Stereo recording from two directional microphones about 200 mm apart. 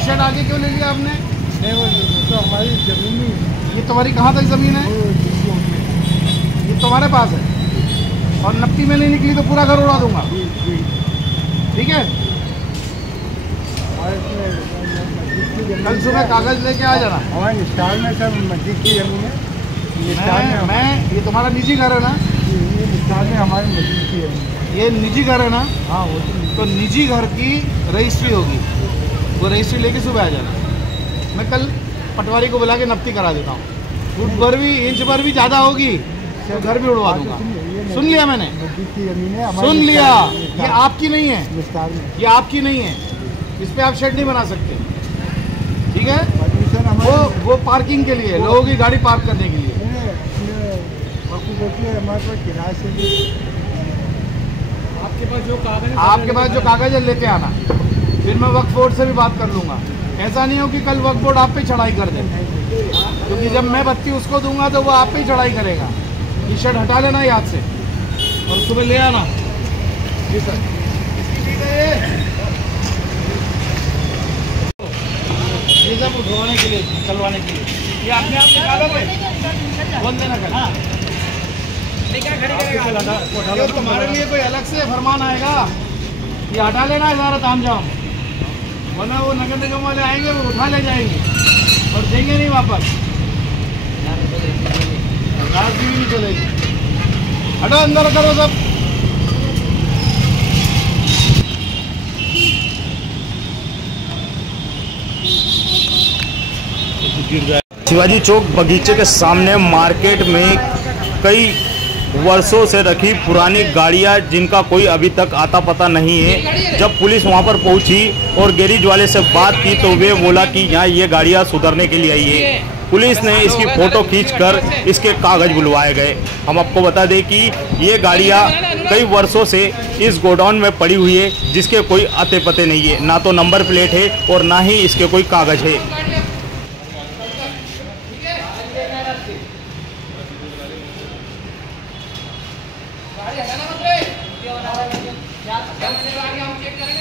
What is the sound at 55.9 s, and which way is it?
Speech, 20° left (ahead or behind).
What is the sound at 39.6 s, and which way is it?
A man's voice, 20° left (ahead or behind).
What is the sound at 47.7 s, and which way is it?
Speech, 20° left (ahead or behind).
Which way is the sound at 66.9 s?
25° left (ahead or behind).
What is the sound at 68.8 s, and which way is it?
Speech, 30° left (ahead or behind).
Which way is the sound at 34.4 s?
20° left (ahead or behind).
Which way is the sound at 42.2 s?
25° left (ahead or behind).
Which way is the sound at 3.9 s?
20° left (ahead or behind).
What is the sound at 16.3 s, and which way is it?
Speech, 20° left (ahead or behind).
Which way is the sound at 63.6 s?
20° left (ahead or behind).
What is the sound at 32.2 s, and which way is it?
A man's voice, 20° left (ahead or behind).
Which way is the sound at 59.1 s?
20° left (ahead or behind).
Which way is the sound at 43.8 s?
25° left (ahead or behind).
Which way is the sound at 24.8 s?
15° left (ahead or behind).